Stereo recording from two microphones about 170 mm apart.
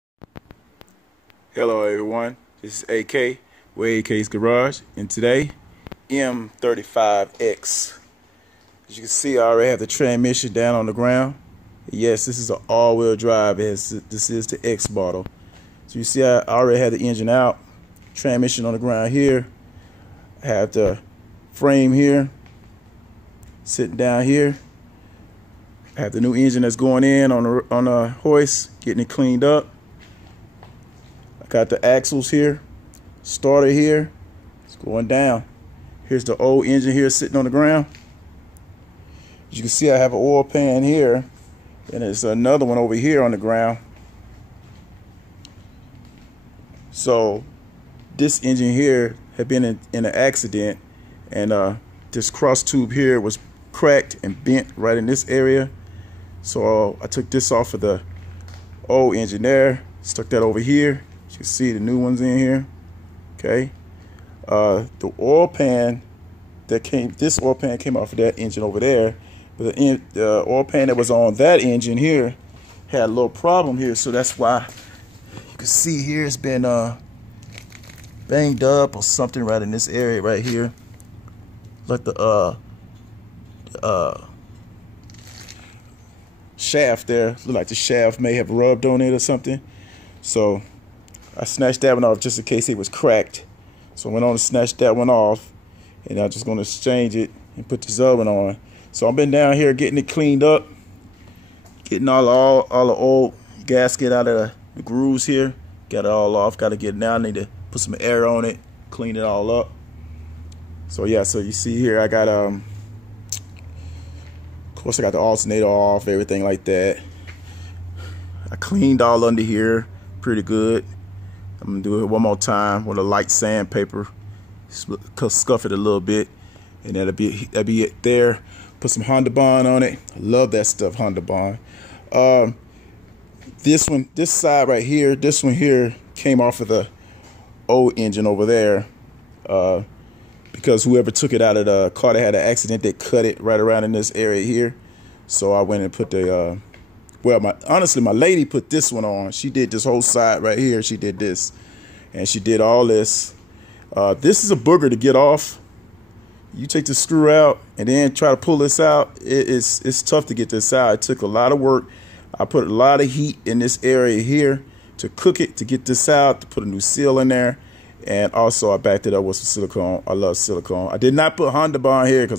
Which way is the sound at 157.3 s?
15° left (ahead or behind).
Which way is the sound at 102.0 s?
30° left (ahead or behind).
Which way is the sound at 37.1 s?
20° left (ahead or behind).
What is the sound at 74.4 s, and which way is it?
Speech, 15° left (ahead or behind).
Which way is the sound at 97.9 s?
30° left (ahead or behind).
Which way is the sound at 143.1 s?
40° left (ahead or behind).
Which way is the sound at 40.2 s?
30° left (ahead or behind).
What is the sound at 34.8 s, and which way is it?
Speech, 30° left (ahead or behind).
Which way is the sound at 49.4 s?
25° left (ahead or behind).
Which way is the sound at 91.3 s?
30° left (ahead or behind).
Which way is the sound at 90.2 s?
50° left (ahead or behind).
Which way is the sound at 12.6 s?
15° left (ahead or behind).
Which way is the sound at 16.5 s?
20° left (ahead or behind).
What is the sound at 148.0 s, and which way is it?
Speech, 45° left (ahead or behind).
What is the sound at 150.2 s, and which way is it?
Speech, 45° left (ahead or behind).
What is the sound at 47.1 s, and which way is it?
Speech, 20° left (ahead or behind).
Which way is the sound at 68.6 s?
35° left (ahead or behind).